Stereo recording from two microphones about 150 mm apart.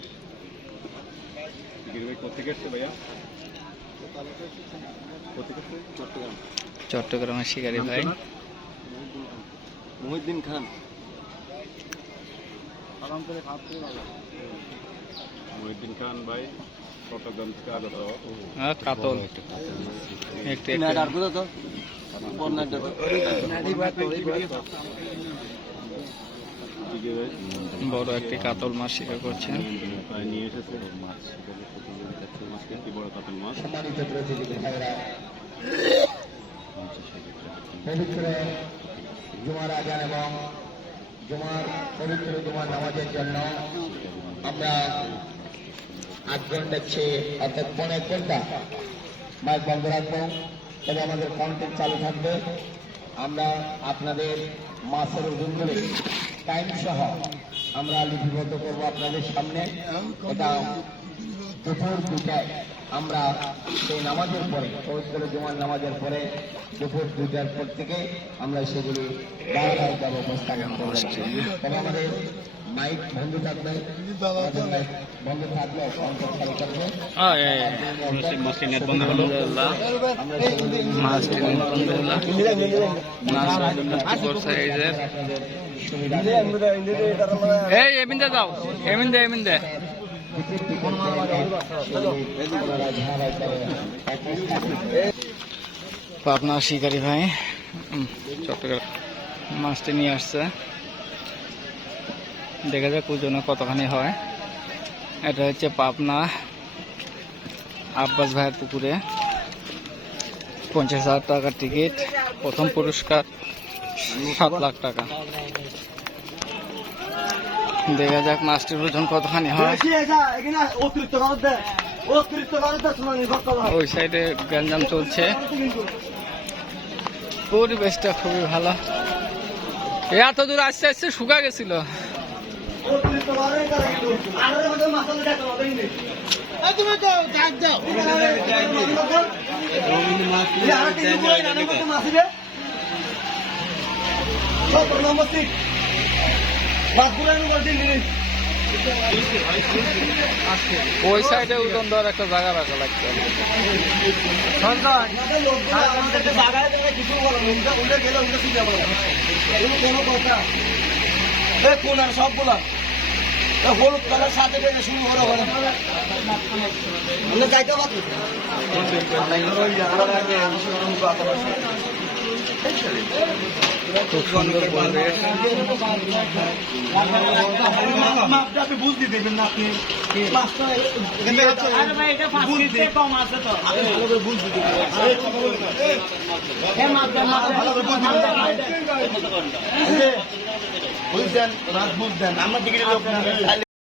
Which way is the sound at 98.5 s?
5° right (ahead or behind).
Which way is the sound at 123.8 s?
5° right (ahead or behind).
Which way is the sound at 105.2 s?
Centre (ahead or behind).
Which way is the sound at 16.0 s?
45° left (ahead or behind).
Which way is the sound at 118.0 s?
Centre (ahead or behind).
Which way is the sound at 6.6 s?
Centre (ahead or behind).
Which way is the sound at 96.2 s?
Centre (ahead or behind).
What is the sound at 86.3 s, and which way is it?
A man's voice, 5° right (ahead or behind).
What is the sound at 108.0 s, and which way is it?
A man's voice, 5° right (ahead or behind).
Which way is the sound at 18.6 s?
5° left (ahead or behind).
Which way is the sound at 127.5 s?
5° right (ahead or behind).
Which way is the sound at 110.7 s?
Centre (ahead or behind).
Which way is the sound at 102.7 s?
5° right (ahead or behind).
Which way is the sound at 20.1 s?
5° left (ahead or behind).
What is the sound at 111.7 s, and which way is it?
A man's voice, centre (ahead or behind).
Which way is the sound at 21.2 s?
10° right (ahead or behind).